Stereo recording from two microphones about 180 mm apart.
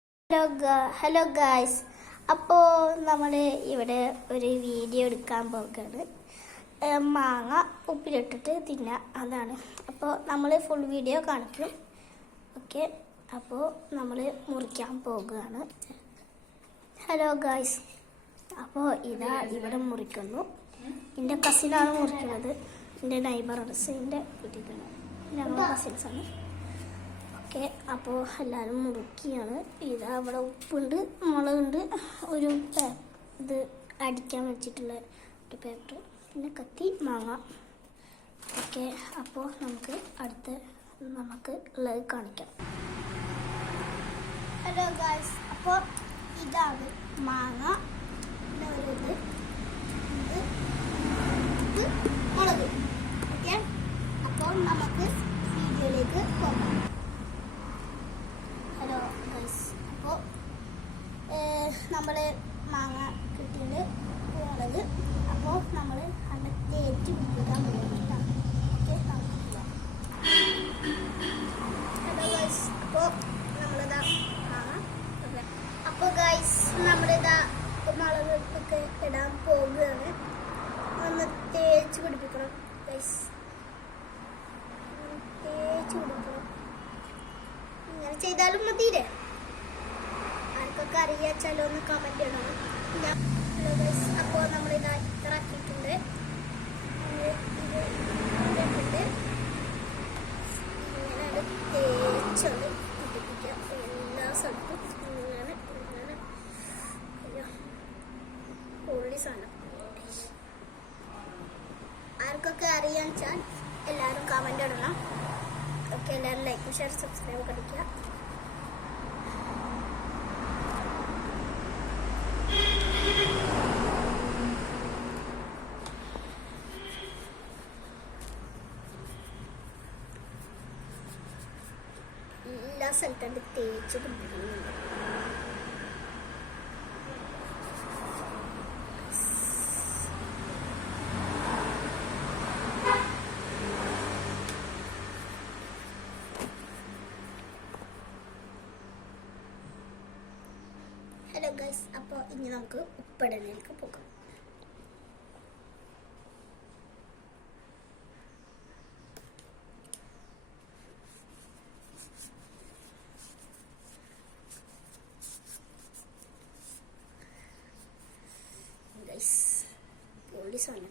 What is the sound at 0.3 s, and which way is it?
A woman's voice, centre (ahead or behind).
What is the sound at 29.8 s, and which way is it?
A woman's voice, 5° left (ahead or behind).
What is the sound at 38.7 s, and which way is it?
A woman's voice, centre (ahead or behind).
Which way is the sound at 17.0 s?
Centre (ahead or behind).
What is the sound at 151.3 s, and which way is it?
A woman's voice, 55° right (ahead or behind).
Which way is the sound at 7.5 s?
Centre (ahead or behind).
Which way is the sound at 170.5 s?
55° right (ahead or behind).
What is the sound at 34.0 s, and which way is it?
A woman's voice, centre (ahead or behind).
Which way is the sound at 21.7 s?
Centre (ahead or behind).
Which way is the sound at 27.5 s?
Centre (ahead or behind).